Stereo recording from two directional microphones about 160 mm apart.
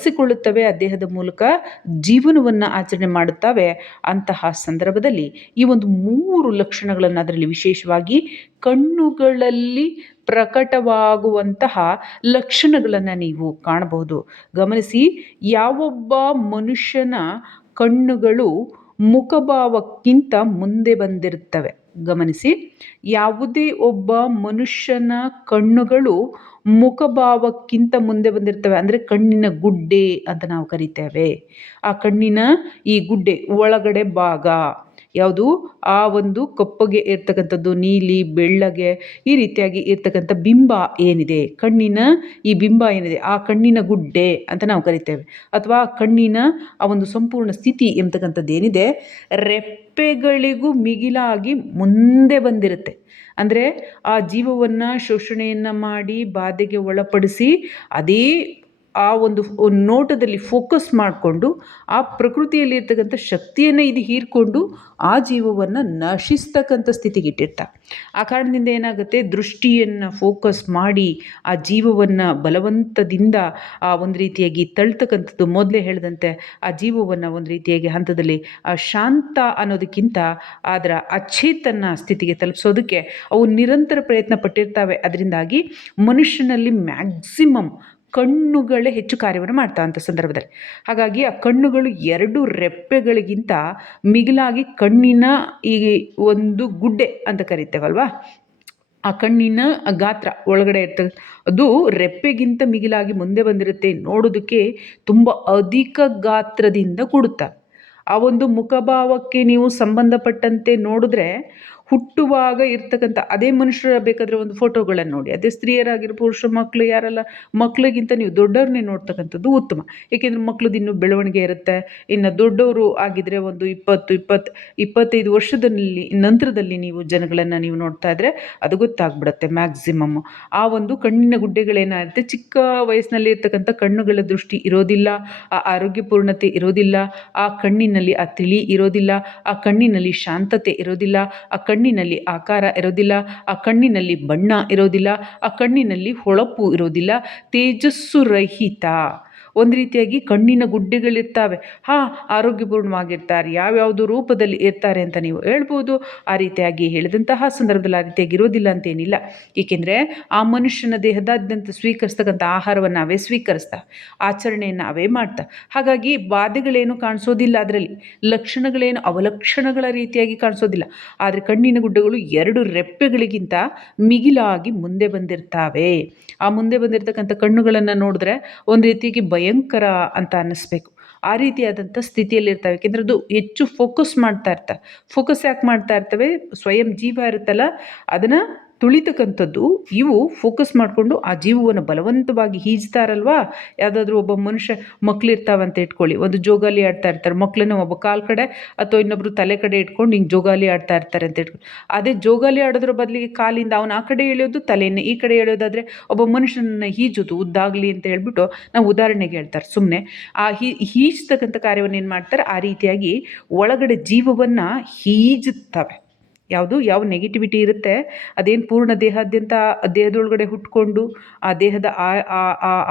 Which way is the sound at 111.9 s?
15° left (ahead or behind).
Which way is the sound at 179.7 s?
15° left (ahead or behind).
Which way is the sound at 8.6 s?
Centre (ahead or behind).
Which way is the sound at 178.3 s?
Centre (ahead or behind).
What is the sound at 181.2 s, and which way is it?
A woman's voice, 10° left (ahead or behind).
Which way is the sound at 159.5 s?
10° right (ahead or behind).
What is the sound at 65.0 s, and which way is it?
A woman's voice, 15° left (ahead or behind).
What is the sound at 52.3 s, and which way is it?
Speech, 10° left (ahead or behind).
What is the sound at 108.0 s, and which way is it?
Speech, 15° left (ahead or behind).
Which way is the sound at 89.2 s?
10° left (ahead or behind).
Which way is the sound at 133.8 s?
15° left (ahead or behind).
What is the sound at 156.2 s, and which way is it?
A woman's voice, 10° left (ahead or behind).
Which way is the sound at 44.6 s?
5° left (ahead or behind).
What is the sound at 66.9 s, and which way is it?
A woman's voice, 25° left (ahead or behind).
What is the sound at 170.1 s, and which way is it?
A woman's voice, 5° left (ahead or behind).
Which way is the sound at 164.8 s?
15° left (ahead or behind).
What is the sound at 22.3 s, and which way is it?
Speech, 10° left (ahead or behind).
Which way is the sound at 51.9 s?
5° right (ahead or behind).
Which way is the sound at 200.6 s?
5° left (ahead or behind).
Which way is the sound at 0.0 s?
5° left (ahead or behind).